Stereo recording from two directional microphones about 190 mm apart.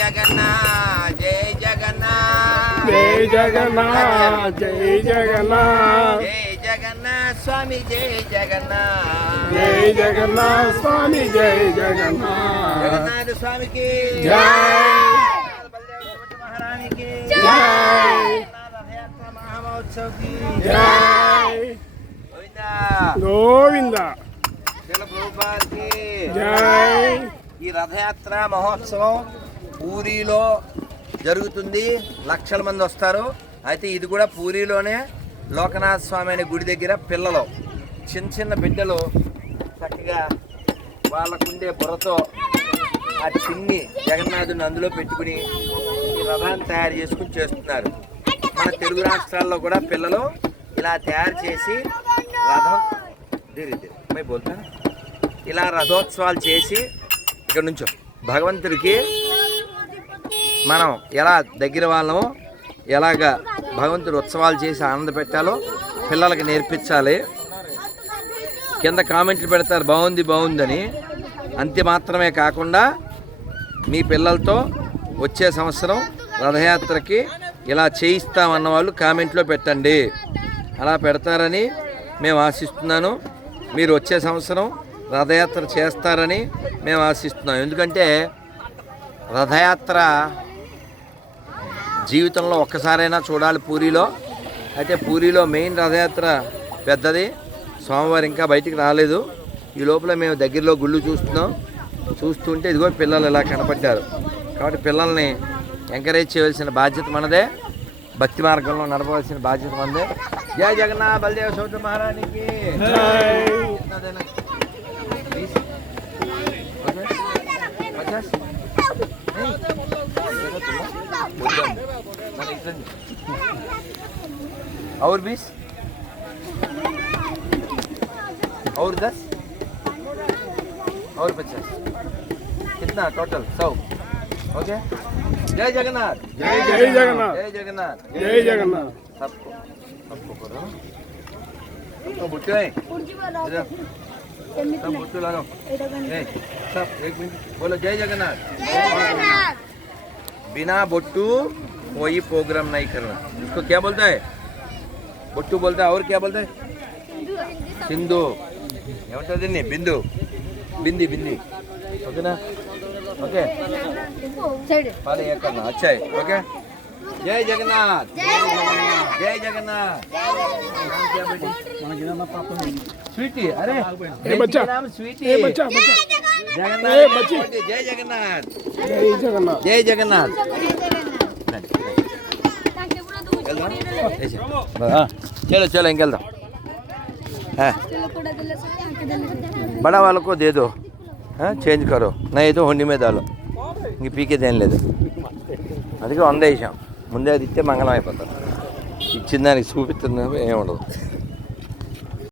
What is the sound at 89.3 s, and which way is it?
Speech, centre (ahead or behind).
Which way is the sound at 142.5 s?
Centre (ahead or behind).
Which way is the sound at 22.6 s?
15° right (ahead or behind).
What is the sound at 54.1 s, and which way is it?
Speech, 20° left (ahead or behind).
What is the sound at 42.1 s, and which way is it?
A man's voice, 15° right (ahead or behind).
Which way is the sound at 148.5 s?
15° right (ahead or behind).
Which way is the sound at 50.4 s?
20° left (ahead or behind).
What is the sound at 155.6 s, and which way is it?
Speech, 10° right (ahead or behind).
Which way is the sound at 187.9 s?
45° left (ahead or behind).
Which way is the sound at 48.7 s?
10° left (ahead or behind).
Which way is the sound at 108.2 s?
10° right (ahead or behind).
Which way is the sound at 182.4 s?
45° right (ahead or behind).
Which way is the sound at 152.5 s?
Centre (ahead or behind).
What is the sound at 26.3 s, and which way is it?
Speech, 5° right (ahead or behind).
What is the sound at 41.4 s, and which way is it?
Speech, 30° left (ahead or behind).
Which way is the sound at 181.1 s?
20° left (ahead or behind).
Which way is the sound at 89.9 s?
Centre (ahead or behind).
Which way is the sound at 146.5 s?
40° right (ahead or behind).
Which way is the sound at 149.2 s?
Centre (ahead or behind).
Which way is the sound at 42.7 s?
30° left (ahead or behind).